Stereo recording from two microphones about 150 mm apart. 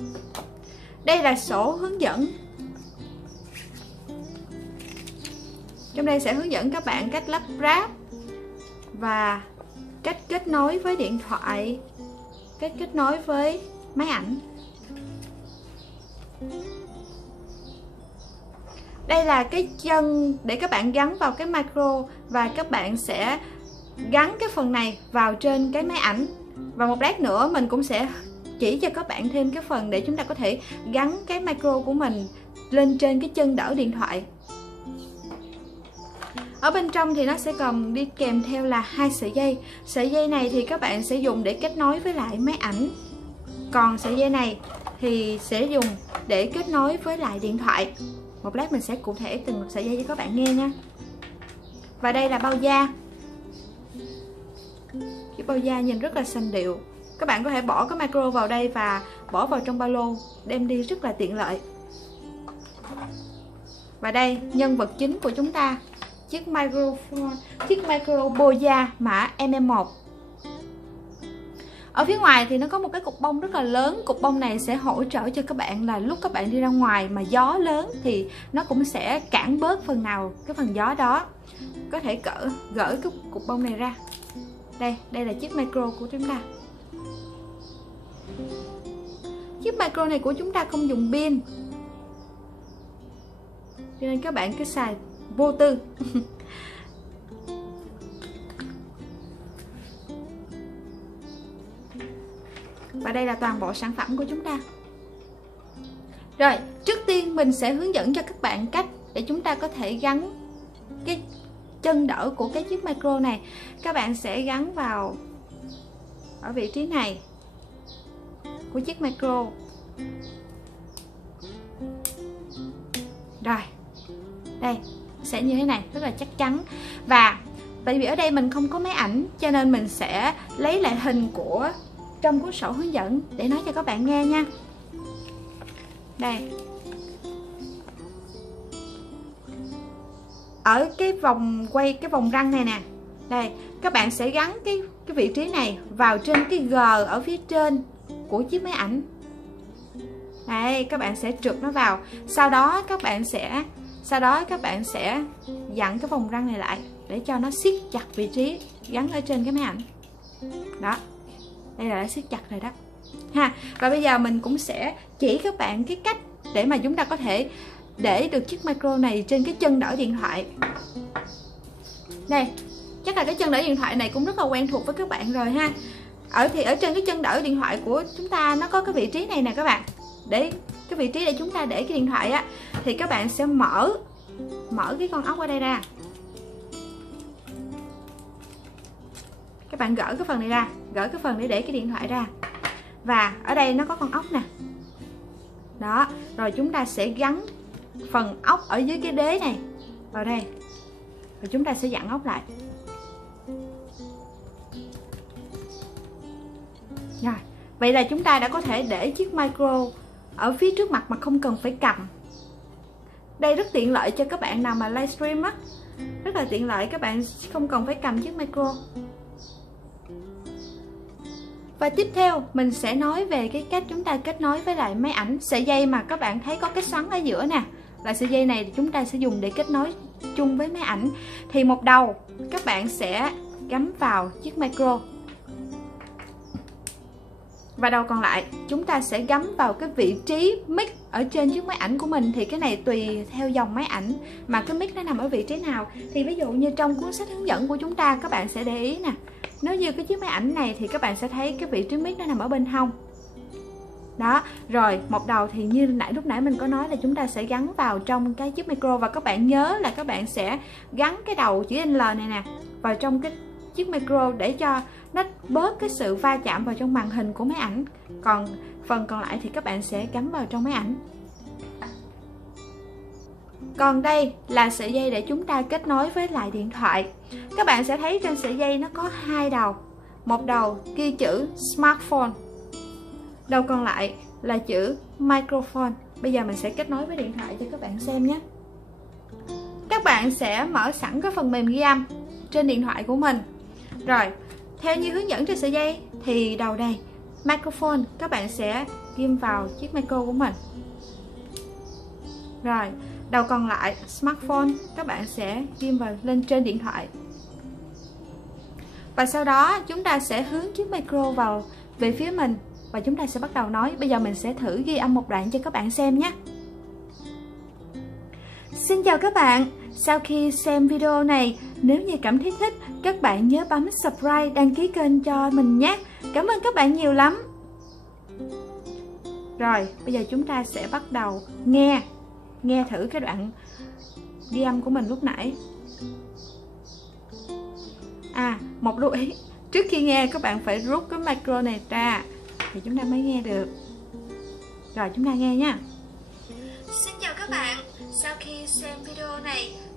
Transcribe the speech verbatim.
Đây là sổ hướng dẫn. Trong đây sẽ hướng dẫn các bạn cách lắp ráp và cách kết nối với điện thoại, cách kết nối với máy ảnh. Đây là cái chân để các bạn gắn vào cái micro và các bạn sẽ gắn cái phần này vào trên cái máy ảnh. Và một lát nữa mình cũng sẽ chỉ cho các bạn thêm cái phần để chúng ta có thể gắn cái micro của mình lên trên cái chân đỡ điện thoại. Ở bên trong thì nó sẽ còn đi kèm theo là hai sợi dây. Sợi dây này thì các bạn sẽ dùng để kết nối với lại máy ảnh. Còn sợi dây này thì sẽ dùng để kết nối với lại điện thoại. Một lát mình sẽ cụ thể từng một sợi dây cho các bạn nghe nha. Và đây là bao da. Cái bao da nhìn rất là sành điệu. Các bạn có thể bỏ cái micro vào đây và bỏ vào trong ba lô, đem đi rất là tiện lợi. Và đây, nhân vật chính của chúng ta, chiếc microphone, chiếc micro Boya mã M M một. Ở phía ngoài thì nó có một cái cục bông rất là lớn. Cục bông này sẽ hỗ trợ cho các bạn là lúc các bạn đi ra ngoài mà gió lớn thì nó cũng sẽ cản bớt phần nào cái phần gió đó. Có thể cỡ gỡ cái cục bông này ra. Đây, đây là chiếc micro của chúng ta. Chiếc micro này của chúng ta không dùng pin, cho nên các bạn cứ xài vô tư. Và đây là toàn bộ sản phẩm của chúng ta. Rồi, trước tiên mình sẽ hướng dẫn cho các bạn cách để chúng ta có thể gắn cái chân đỡ của cái chiếc micro này. Các bạn sẽ gắn vào ở vị trí này của chiếc micro. Rồi, đây sẽ như thế này, rất là chắc chắn. Và tại vì ở đây mình không có máy ảnh cho nên mình sẽ lấy lại hình của trong cuốn sổ hướng dẫn để nói cho các bạn nghe nha. Đây, ở cái vòng quay, cái vòng răng này nè, đây các bạn sẽ gắn cái cái vị trí này vào trên cái G ở phía trên của chiếc máy ảnh. Đây, các bạn sẽ trượt nó vào. Sau đó các bạn sẽ sau đó các bạn sẽ dặn cái vòng răng này lại để cho nó siết chặt vị trí gắn ở trên cái máy ảnh. Đó, đây là đã siết chặt rồi đó ha. Và bây giờ mình cũng sẽ chỉ các bạn cái cách để mà chúng ta có thể để được chiếc micro này trên cái chân đỡ điện thoại. Đây, chắc là cái chân đỡ điện thoại này cũng rất là quen thuộc với các bạn rồi ha. Ở thì ở trên cái chân đỡ điện thoại của chúng ta nó có cái vị trí này nè các bạn. Để cái vị trí để chúng ta để cái điện thoại á, thì các bạn sẽ mở mở cái con ốc ở đây ra. Các bạn gỡ cái phần này ra, gỡ cái phần để để cái điện thoại ra. Và ở đây nó có con ốc nè. Đó, rồi chúng ta sẽ gắn phần ốc ở dưới cái đế này vào đây. Rồi chúng ta sẽ dặn ốc lại. Rồi, vậy là chúng ta đã có thể để chiếc micro ở phía trước mặt mà không cần phải cầm. Đây rất tiện lợi cho các bạn nào mà livestream á. Rất là tiện lợi, các bạn không cần phải cầm chiếc micro. Và tiếp theo mình sẽ nói về cái cách chúng ta kết nối với lại máy ảnh. Sợi dây mà các bạn thấy có cái xoắn ở giữa nè, là sợi dây này chúng ta sẽ dùng để kết nối chung với máy ảnh. Thì một đầu các bạn sẽ gắm vào chiếc micro, và đầu còn lại chúng ta sẽ gắm vào cái vị trí mic ở trên chiếc máy ảnh của mình. Thì cái này tùy theo dòng máy ảnh mà cái mic nó nằm ở vị trí nào. Thì ví dụ như trong cuốn sách hướng dẫn của chúng ta, các bạn sẽ để ý nè, nếu như cái chiếc máy ảnh này thì các bạn sẽ thấy cái vị trí mic nó nằm ở bên hông. Đó, rồi một đầu thì như nãy lúc nãy mình có nói là chúng ta sẽ gắn vào trong cái chiếc micro. Và các bạn nhớ là các bạn sẽ gắn cái đầu chữ L này nè vào trong cái chiếc micro để cho nó bớt cái sự va chạm vào trong màn hình của máy ảnh. Còn phần còn lại thì các bạn sẽ gắn vào trong máy ảnh. Còn đây là sợi dây để chúng ta kết nối với lại điện thoại. Các bạn sẽ thấy trên sợi dây nó có hai đầu. Một đầu ghi chữ smartphone, đầu còn lại là chữ microphone. Bây giờ mình sẽ kết nối với điện thoại cho các bạn xem nhé. Các bạn sẽ mở sẵn cái phần mềm ghi âm trên điện thoại của mình. Rồi, theo như hướng dẫn trên sợi dây thì đầu đây microphone các bạn sẽ ghim vào chiếc micro của mình. Rồi, đầu còn lại smartphone các bạn sẽ ghim vào lên trên điện thoại. Và sau đó chúng ta sẽ hướng chiếc micro vào về phía mình và chúng ta sẽ bắt đầu nói. Bây giờ mình sẽ thử ghi âm một đoạn cho các bạn xem nhé. Xin chào các bạn. Sau khi xem video này, nếu như cảm thấy thích, các bạn nhớ bấm subscribe, đăng ký kênh cho mình nhé. Cảm ơn các bạn nhiều lắm. Rồi, bây giờ chúng ta sẽ bắt đầu nghe Nghe thử cái đoạn ghi âm của mình lúc nãy. À, một lưu ý, trước khi nghe các bạn phải rút cái micro này ra thì chúng ta mới nghe được. Rồi, chúng ta nghe nha. Xin chào các bạn. Sau khi xem video này,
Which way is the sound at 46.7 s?
Centre (ahead or behind).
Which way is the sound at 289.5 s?
Centre (ahead or behind).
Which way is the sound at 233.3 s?
5° left (ahead or behind).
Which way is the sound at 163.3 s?
5° left (ahead or behind).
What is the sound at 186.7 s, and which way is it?
Music, centre (ahead or behind).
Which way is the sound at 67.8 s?
10° left (ahead or behind).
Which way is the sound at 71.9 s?
5° left (ahead or behind).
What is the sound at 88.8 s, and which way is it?
Speech, centre (ahead or behind).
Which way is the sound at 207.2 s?
10° left (ahead or behind).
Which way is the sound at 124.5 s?
Centre (ahead or behind).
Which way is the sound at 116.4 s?
5° left (ahead or behind).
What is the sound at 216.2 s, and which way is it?
A woman's voice, 10° left (ahead or behind).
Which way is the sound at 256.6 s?
5° left (ahead or behind).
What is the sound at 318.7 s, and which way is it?
A woman's voice, 15° left (ahead or behind).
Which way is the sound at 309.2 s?
Centre (ahead or behind).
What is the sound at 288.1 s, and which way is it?
Speech, 20° right (ahead or behind).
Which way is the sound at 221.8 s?
Centre (ahead or behind).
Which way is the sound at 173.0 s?
5° left (ahead or behind).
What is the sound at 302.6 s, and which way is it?
A woman's voice, 5° left (ahead or behind).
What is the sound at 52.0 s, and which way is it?
Speech, centre (ahead or behind).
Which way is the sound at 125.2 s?
Centre (ahead or behind).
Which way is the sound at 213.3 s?
10° left (ahead or behind).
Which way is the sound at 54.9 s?
Centre (ahead or behind).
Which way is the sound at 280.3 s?
5° left (ahead or behind).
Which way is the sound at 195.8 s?
15° left (ahead or behind).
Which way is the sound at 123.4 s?
Centre (ahead or behind).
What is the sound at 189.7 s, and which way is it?
A woman's voice, 10° left (ahead or behind).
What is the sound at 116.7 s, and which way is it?
A woman's voice, 5° left (ahead or behind).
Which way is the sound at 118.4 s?
Centre (ahead or behind).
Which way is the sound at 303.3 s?
Centre (ahead or behind).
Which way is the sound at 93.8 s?
Centre (ahead or behind).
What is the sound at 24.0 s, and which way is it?
Speech, 5° left (ahead or behind).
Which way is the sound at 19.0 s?
Centre (ahead or behind).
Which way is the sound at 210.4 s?
10° left (ahead or behind).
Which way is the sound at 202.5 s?
Centre (ahead or behind).